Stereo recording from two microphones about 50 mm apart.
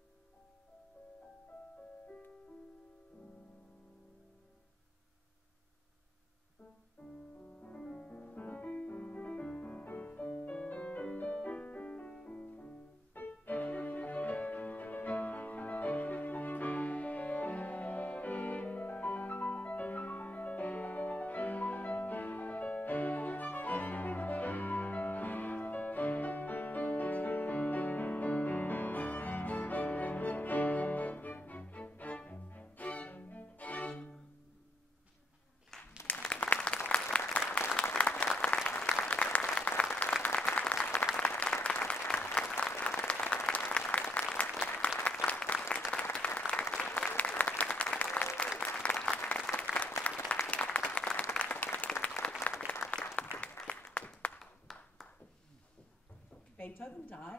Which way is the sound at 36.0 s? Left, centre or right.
Left.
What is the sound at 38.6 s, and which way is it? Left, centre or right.
Applause, left.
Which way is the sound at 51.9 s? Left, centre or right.
Centre.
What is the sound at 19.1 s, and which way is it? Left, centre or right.
Music, left.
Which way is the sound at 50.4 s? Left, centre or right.
Left.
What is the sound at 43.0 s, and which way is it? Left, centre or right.
Applause, left.